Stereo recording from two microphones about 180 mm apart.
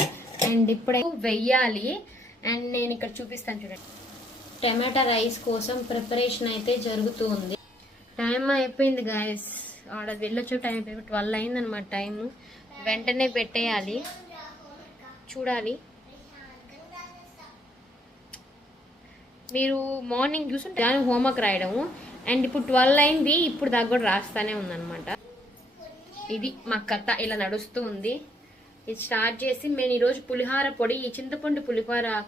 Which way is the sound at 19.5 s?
5° left (ahead or behind).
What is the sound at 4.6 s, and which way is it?
A woman's voice, 35° left (ahead or behind).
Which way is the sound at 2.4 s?
15° left (ahead or behind).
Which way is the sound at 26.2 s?
5° left (ahead or behind).